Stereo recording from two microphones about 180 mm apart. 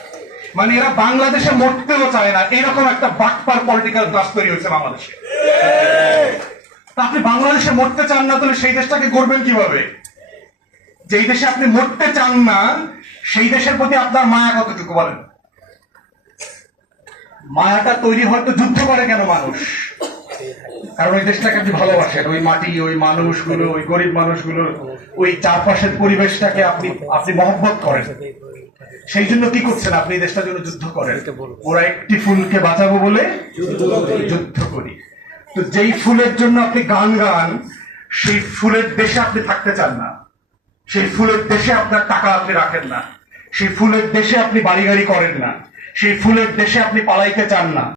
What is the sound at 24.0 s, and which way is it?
A man's voice, 50° left (ahead or behind).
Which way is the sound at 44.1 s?
30° left (ahead or behind).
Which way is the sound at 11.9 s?
20° left (ahead or behind).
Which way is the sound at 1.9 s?
25° left (ahead or behind).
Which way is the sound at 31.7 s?
45° left (ahead or behind).